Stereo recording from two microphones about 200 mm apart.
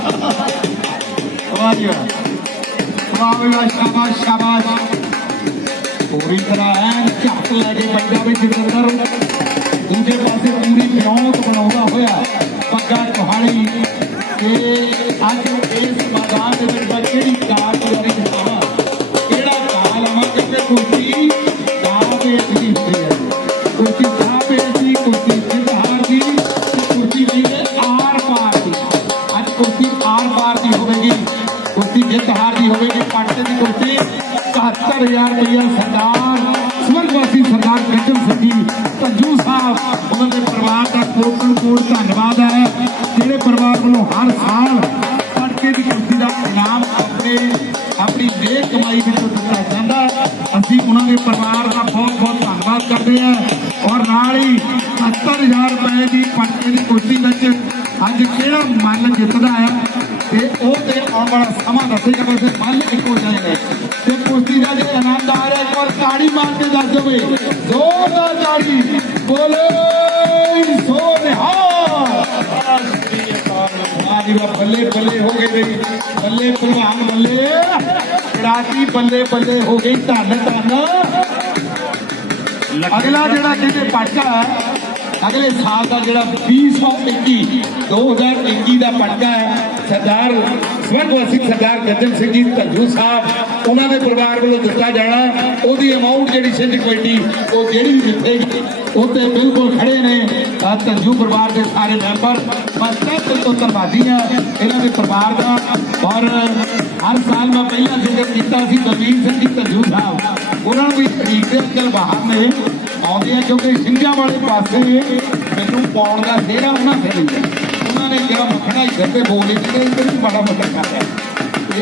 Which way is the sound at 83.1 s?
15° left (ahead or behind).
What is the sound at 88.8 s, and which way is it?
A man's voice, 50° left (ahead or behind).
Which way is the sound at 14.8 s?
50° left (ahead or behind).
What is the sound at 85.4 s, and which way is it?
Speech, 25° left (ahead or behind).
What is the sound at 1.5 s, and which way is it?
Speech, 40° left (ahead or behind).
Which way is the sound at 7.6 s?
55° left (ahead or behind).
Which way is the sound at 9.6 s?
40° left (ahead or behind).